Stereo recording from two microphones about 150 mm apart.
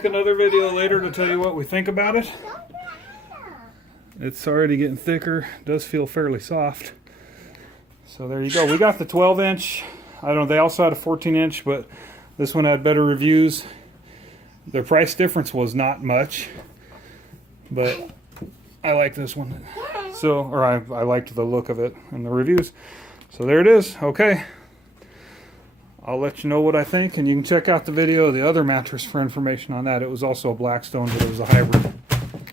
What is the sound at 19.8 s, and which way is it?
Speech, 15° right (ahead or behind).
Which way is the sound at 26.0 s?
10° right (ahead or behind).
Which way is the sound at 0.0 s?
50° left (ahead or behind).